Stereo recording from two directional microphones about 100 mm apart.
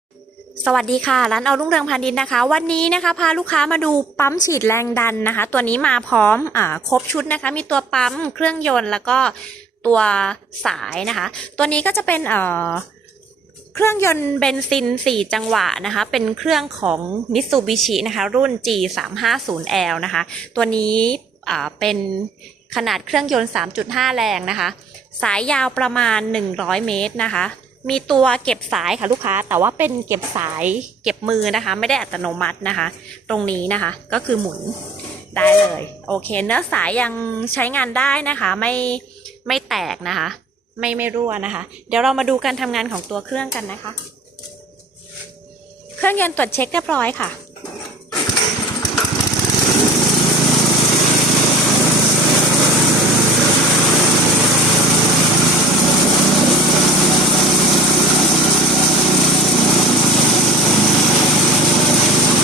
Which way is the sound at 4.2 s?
30° left (ahead or behind).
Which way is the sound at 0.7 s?
10° left (ahead or behind).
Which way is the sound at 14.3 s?
5° left (ahead or behind).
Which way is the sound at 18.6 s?
Centre (ahead or behind).